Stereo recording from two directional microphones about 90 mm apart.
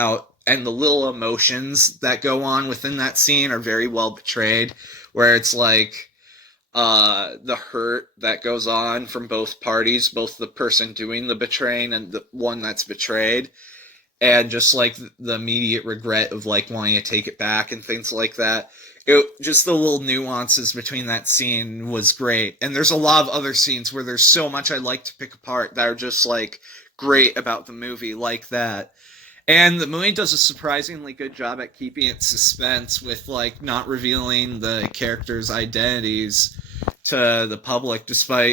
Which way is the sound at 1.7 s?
30° right (ahead or behind).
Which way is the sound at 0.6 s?
35° right (ahead or behind).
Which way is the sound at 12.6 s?
10° left (ahead or behind).